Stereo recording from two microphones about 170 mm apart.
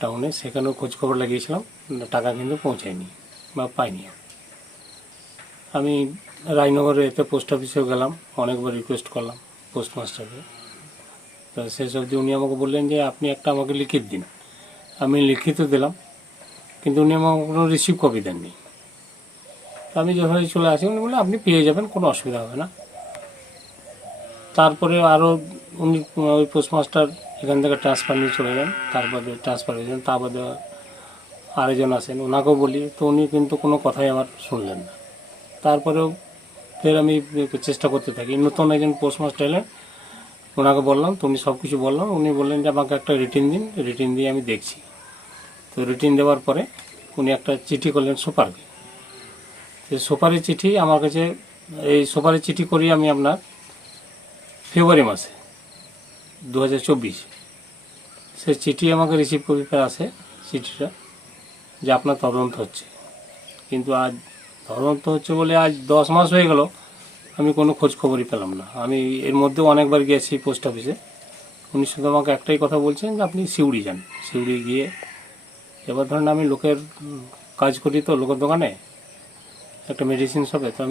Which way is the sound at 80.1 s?
10° right (ahead or behind).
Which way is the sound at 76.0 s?
30° right (ahead or behind).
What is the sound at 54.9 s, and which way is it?
Speech, 35° right (ahead or behind).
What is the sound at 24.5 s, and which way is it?
Speech, 30° right (ahead or behind).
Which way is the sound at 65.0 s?
30° right (ahead or behind).